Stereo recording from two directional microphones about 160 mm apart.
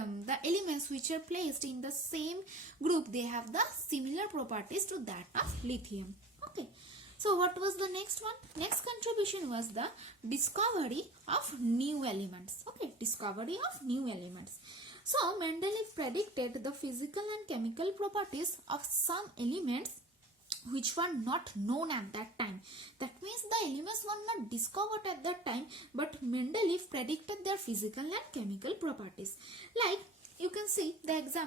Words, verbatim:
um, the elements which are placed in the same group, they have the similar properties to that of lithium. Okay. So what was the next one? Next contribution was the discovery of new elements. Okay, discovery of new elements. So Mendeleev predicted the physical and chemical properties of some elements which were not known at that time. That means the elements were not discovered at that time, but Mendeleev predicted their physical and chemical properties. Like you can see the example.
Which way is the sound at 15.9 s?
25° right (ahead or behind).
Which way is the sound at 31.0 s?
50° right (ahead or behind).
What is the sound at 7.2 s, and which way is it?
A woman's voice, 30° right (ahead or behind).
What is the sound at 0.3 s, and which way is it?
A woman's voice, 55° right (ahead or behind).